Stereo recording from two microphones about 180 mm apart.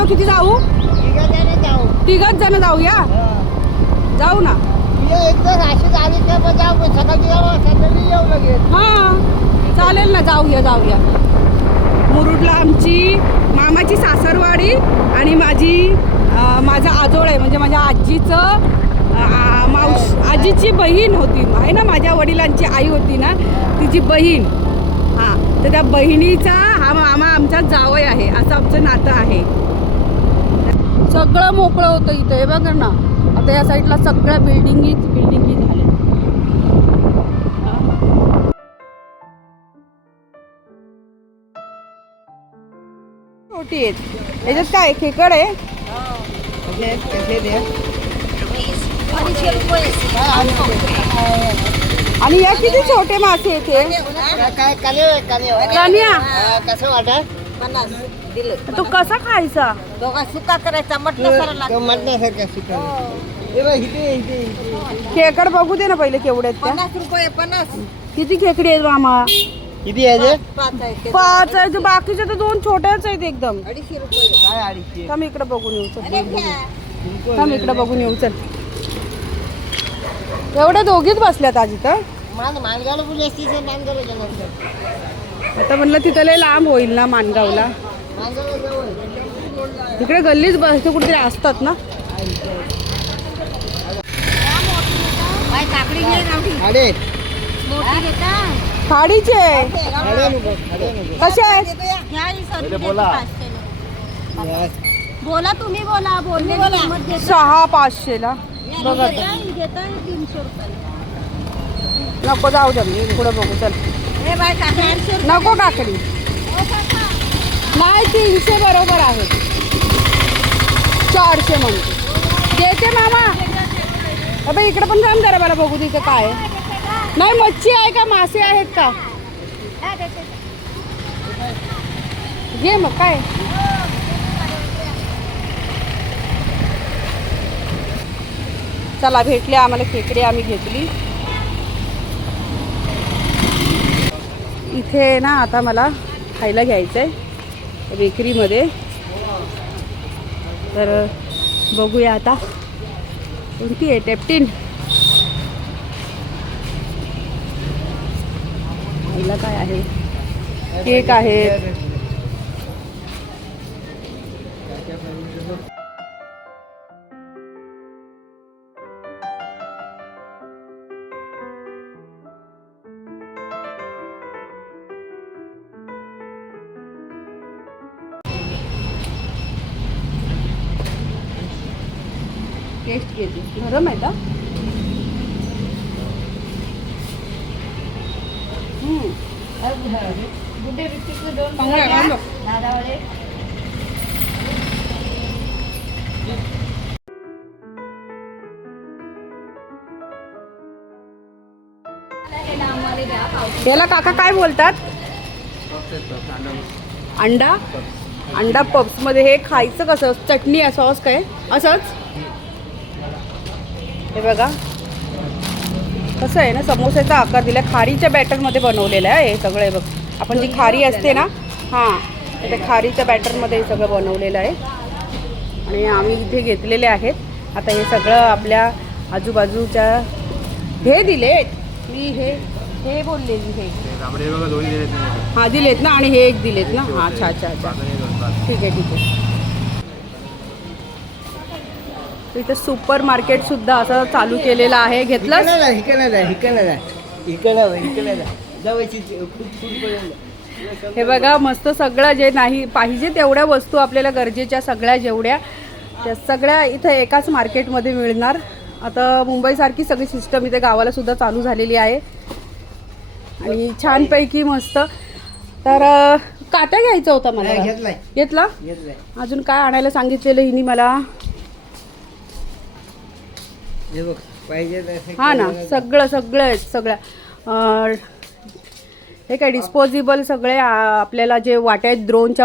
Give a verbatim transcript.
किती जाऊ? तिघच जण जाऊया. जाऊ ना. हा चालेल ना, जाऊया जाऊया. मुरुडला आमची मामाची सासरवाडी आणि माझी माझा आजोळ म्हणजे माझ्या आजीचं मावशी आजीची बहीण होती आहे ना, माझ्या वडिलांची आई होती ना, तिची बहीण. हां, तर त्या बहिणीचा हा मामा आमचा जावई आहे, असं आमचं नातं आहे. सगळं मोकळं होतं इथं, हे बघा ना. आता या साईडला सगळ्या बिल्डिंगीच बिल्डिंगी झाल्या. छोटी आहेत. याच्यात काय खेकड आहे? आणि या किती छोटे मासे येते? कसं वाटत तो कसा खायचा? दोघा सुका करायचा, मटण्यासारखा सुका. खेकड बघू दे ना पहिले केवढे. पन्नास रुपये. पन्नास. किती खेकडी आहेत मामा? किती आहे? पाच आहे. बाकीचे तर दोन छोट्याच आहेत एकदम. अडीचशे रुपये. थांब इकडे बघून येऊ. चल थांब इकडे बघून येऊ. चल. एवढ्या दोघीच बसल्यात आज इथं. आता म्हणलं तिथं लय लांब होईल ना माणगावला. इकडे गल्लीच बस कुठेतरी असतात ना. खाडीचे कसे आहेत? बोला तुम्ही, बोला बोलले. सहा पाचशेला बघा. नको जाऊ दे, पुढे बघू. चल. नको काकडी नाही, तीनशे बरोबर आहे. चारशे म्हणते देते मामा. अबे इकडे पण जाऊन जरा मला बघू तिथे काय नाही. मच्छी आहे का, मासे आहेत का? घे मग काय. चला भेटले आम्हाला खेकडे, आम्ही घेतली. इथे ना आता मला खायला घ्यायचं आहे बेकरीमध्ये, तर बघूया आता कोणती आहे. टेप्टिन खायला काय आहे? केक आहेत. टेस्ट घेते. गरम आहे का? याला काका काय बोलतात? अंडा. अंडा पप्स मध्ये हे खायचं कसं? चटणी सॉस काय असंच? हे बघा कसं आहे ना, समोसाचा आकार दिला. खारीच्या बॅटरमध्ये बनवलेलं आहे हे सगळं. बघ आपण जी खारी असते ना, हां, त्या खारीच्या बॅटरमध्ये हे सगळं बनवलेलं आहे. आणि आम्ही इथे घेतलेले आहेत. आता हे सगळं आपल्या आजूबाजूच्या हे दिलेत. मी हे हे बोललेली हे हां दिलेत ना, आणि हे एक दिलेत ना. हां अच्छा अच्छा अच्छा ठीक आहे ठीक आहे. इथं सुपर मार्केट सुद्धा असं चालू केलेलं आहे. घेतलं हे बघा मस्त. सगळं जे नाही पाहिजे तेवढ्या वस्तू आपल्याला गरजेच्या सगळ्या जेवढ्या त्या सगळ्या इथं एकाच मार्केटमध्ये मिळणार. आता मुंबईसारखी सगळी सिस्टम इथे गावाला सुद्धा चालू झालेली आहे आणि छानपैकी मस्त. तर काटा घ्यायचा होता मला. घेतला. अजून काय आणायला सांगितलेलं हिनी मला? हा ना, सगळं सगळं सगळं हे काय डिस्पोजेबल सगळे आपल्याला जे वाट्या आहेत द्रोणच्या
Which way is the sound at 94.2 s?
55° right (ahead or behind).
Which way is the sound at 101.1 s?
15° left (ahead or behind).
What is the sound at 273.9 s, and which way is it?
Speech, 75° left (ahead or behind).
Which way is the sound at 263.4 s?
20° left (ahead or behind).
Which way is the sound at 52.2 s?
15° left (ahead or behind).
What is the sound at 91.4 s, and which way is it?
Speech, 30° left (ahead or behind).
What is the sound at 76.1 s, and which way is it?
Speech, 40° left (ahead or behind).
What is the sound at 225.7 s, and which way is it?
Speech, 20° left (ahead or behind).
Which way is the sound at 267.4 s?
45° left (ahead or behind).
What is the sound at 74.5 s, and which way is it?
Speech, 10° right (ahead or behind).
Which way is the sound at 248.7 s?
25° left (ahead or behind).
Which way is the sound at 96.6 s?
60° right (ahead or behind).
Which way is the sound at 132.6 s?
25° left (ahead or behind).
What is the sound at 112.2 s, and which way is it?
Speech, 15° left (ahead or behind).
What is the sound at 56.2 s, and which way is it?
Speech, 55° right (ahead or behind).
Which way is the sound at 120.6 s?
20° left (ahead or behind).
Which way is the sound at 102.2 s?
Centre (ahead or behind).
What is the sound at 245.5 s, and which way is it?
A woman's voice, 75° right (ahead or behind).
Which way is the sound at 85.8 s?
55° left (ahead or behind).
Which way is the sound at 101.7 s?
20° right (ahead or behind).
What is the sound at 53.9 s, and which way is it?
Speech, 60° right (ahead or behind).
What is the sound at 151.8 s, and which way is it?
Speech, 45° left (ahead or behind).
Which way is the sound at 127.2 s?
30° left (ahead or behind).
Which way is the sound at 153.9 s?
45° left (ahead or behind).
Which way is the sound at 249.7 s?
10° left (ahead or behind).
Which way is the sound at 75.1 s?
10° left (ahead or behind).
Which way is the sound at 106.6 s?
30° right (ahead or behind).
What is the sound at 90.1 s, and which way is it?
Speech, 55° left (ahead or behind).